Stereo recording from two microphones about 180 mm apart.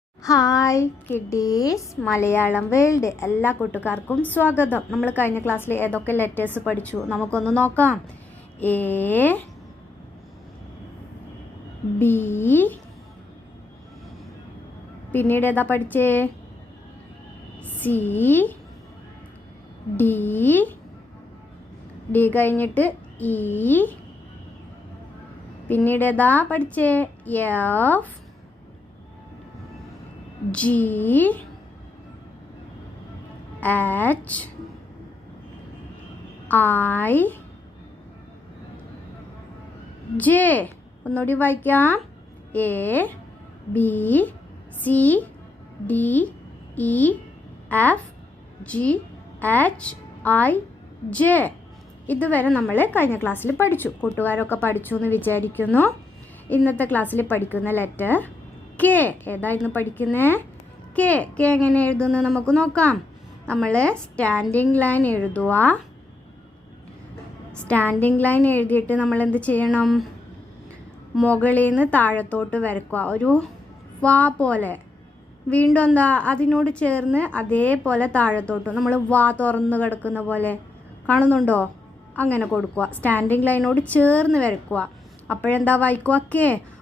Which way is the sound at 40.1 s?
10° left (ahead or behind).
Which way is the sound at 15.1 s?
10° left (ahead or behind).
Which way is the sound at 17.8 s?
10° left (ahead or behind).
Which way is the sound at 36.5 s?
10° left (ahead or behind).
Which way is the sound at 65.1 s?
10° left (ahead or behind).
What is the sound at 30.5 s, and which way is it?
A woman's voice, 10° left (ahead or behind).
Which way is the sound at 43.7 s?
10° left (ahead or behind).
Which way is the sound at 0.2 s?
20° left (ahead or behind).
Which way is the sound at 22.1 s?
10° left (ahead or behind).